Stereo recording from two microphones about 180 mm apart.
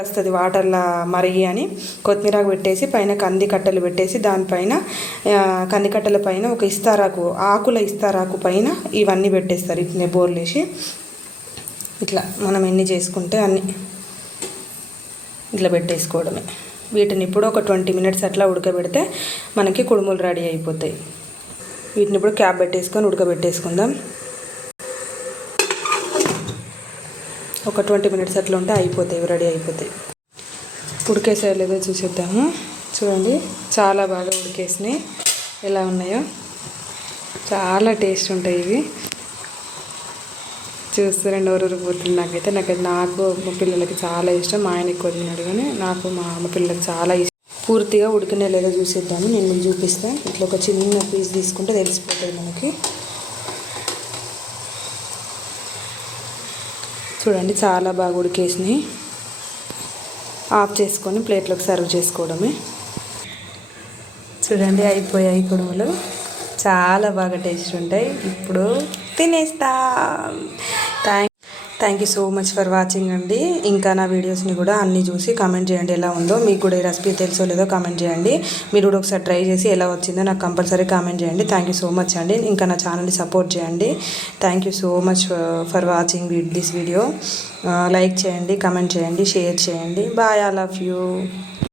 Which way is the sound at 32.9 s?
10° left (ahead or behind).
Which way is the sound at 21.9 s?
5° left (ahead or behind).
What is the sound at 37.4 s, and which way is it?
Speech, 5° left (ahead or behind).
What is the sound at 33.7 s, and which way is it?
Speech, 5° left (ahead or behind).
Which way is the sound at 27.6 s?
10° left (ahead or behind).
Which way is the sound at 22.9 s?
10° left (ahead or behind).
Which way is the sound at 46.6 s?
Centre (ahead or behind).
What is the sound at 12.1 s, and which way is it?
A woman's voice, 15° left (ahead or behind).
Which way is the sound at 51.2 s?
35° left (ahead or behind).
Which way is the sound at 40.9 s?
10° left (ahead or behind).